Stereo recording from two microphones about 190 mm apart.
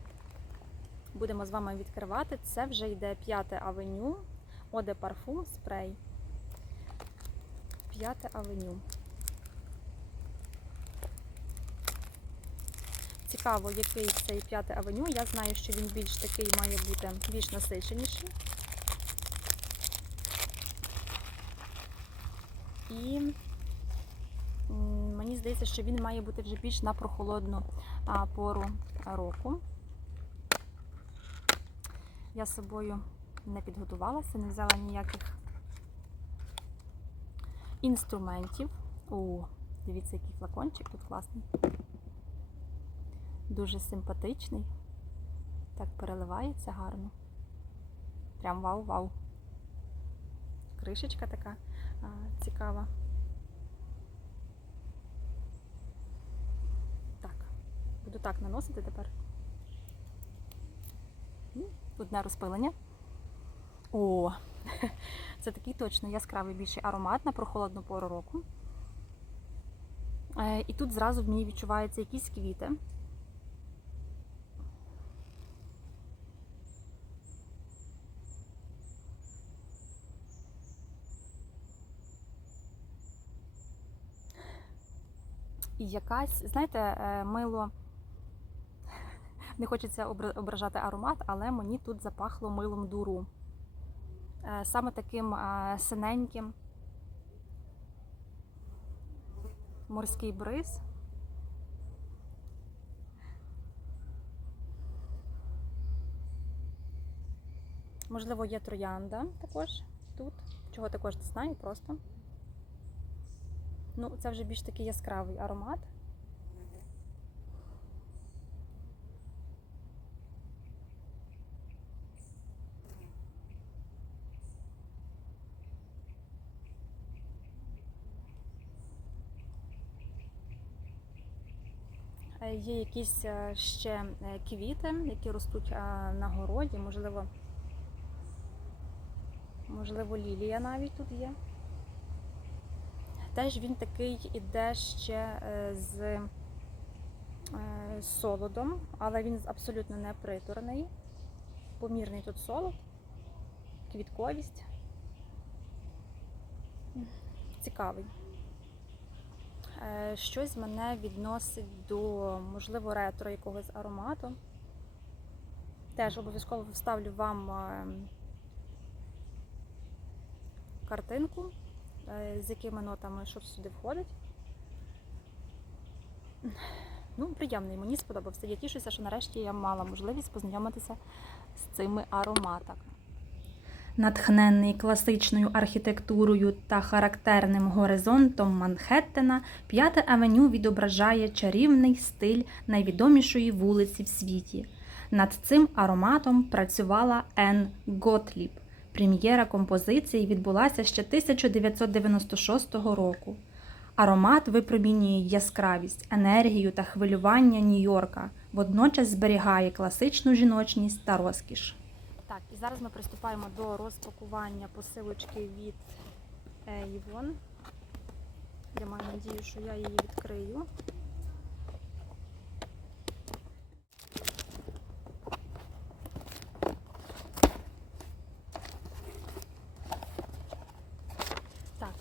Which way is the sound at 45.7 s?
Centre (ahead or behind).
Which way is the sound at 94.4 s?
5° left (ahead or behind).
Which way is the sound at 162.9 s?
10° right (ahead or behind).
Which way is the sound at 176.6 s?
Centre (ahead or behind).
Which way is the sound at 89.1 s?
10° left (ahead or behind).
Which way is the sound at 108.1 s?
5° left (ahead or behind).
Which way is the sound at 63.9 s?
10° left (ahead or behind).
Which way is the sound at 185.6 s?
10° right (ahead or behind).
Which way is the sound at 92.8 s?
5° left (ahead or behind).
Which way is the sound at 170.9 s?
10° right (ahead or behind).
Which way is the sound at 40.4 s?
10° left (ahead or behind).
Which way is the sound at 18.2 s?
5° right (ahead or behind).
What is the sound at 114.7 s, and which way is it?
A woman's voice, 25° right (ahead or behind).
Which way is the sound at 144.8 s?
25° right (ahead or behind).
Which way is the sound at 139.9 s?
Centre (ahead or behind).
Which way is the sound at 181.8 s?
5° right (ahead or behind).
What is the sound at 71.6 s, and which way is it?
Speech, centre (ahead or behind).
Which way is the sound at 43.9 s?
5° right (ahead or behind).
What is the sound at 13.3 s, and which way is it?
A woman's voice, centre (ahead or behind).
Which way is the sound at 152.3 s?
5° left (ahead or behind).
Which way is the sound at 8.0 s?
5° right (ahead or behind).